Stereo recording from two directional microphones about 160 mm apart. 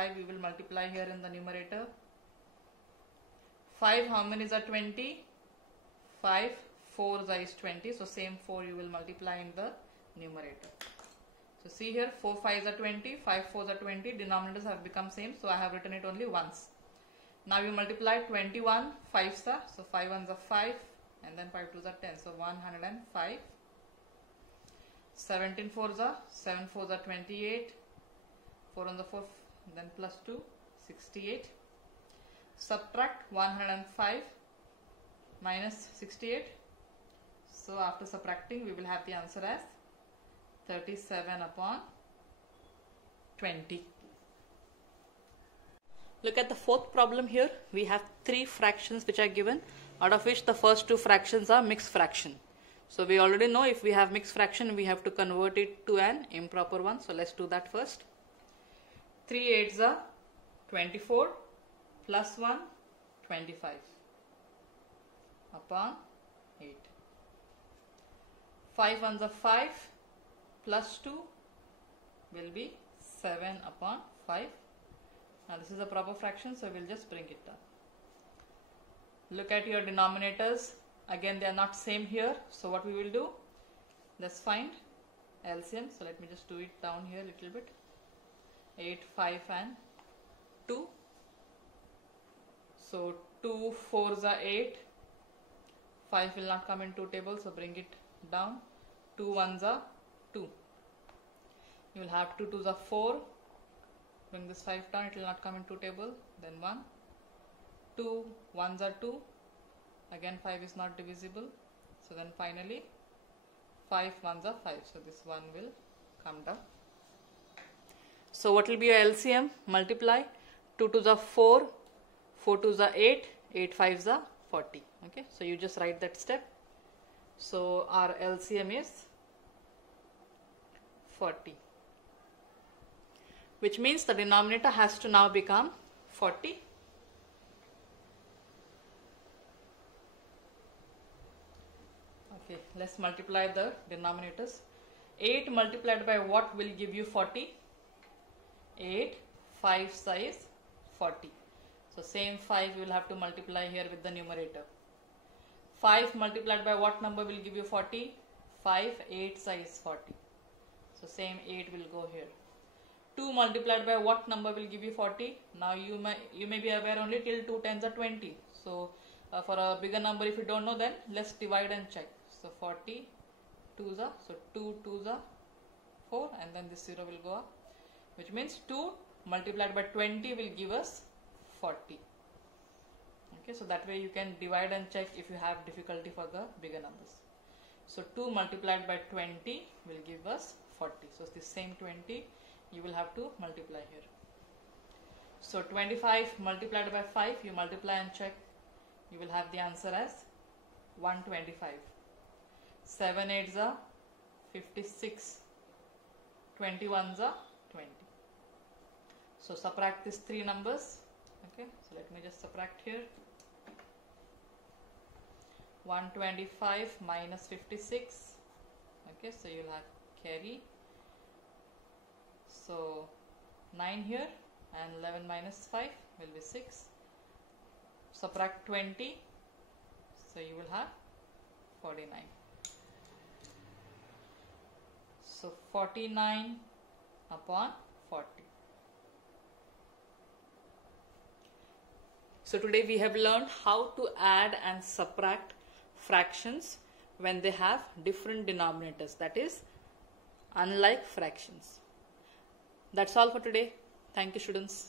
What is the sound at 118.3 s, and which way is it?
A woman's voice, 50° right (ahead or behind).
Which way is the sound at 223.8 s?
45° right (ahead or behind).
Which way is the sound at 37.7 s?
60° right (ahead or behind).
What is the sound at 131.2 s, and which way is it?
A woman's voice, 55° right (ahead or behind).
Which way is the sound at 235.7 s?
45° right (ahead or behind).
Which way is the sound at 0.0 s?
65° right (ahead or behind).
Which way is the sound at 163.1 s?
45° right (ahead or behind).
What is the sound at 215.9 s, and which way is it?
A woman's voice, 45° right (ahead or behind).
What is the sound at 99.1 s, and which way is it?
A woman's voice, 50° right (ahead or behind).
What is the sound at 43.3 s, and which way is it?
Speech, 70° right (ahead or behind).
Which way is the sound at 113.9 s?
45° right (ahead or behind).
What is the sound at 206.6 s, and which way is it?
A woman's voice, 50° right (ahead or behind).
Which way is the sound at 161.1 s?
45° right (ahead or behind).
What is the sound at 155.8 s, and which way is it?
A woman's voice, 50° right (ahead or behind).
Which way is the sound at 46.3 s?
40° right (ahead or behind).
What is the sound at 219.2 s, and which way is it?
A woman's voice, 45° right (ahead or behind).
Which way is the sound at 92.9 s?
55° right (ahead or behind).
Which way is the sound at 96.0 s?
50° right (ahead or behind).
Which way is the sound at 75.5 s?
50° right (ahead or behind).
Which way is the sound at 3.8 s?
65° right (ahead or behind).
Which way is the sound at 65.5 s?
50° right (ahead or behind).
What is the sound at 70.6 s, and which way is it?
Speech, 50° right (ahead or behind).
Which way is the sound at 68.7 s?
55° right (ahead or behind).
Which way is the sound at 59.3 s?
70° right (ahead or behind).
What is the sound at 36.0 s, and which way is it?
A woman's voice, 65° right (ahead or behind).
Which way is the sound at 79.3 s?
45° right (ahead or behind).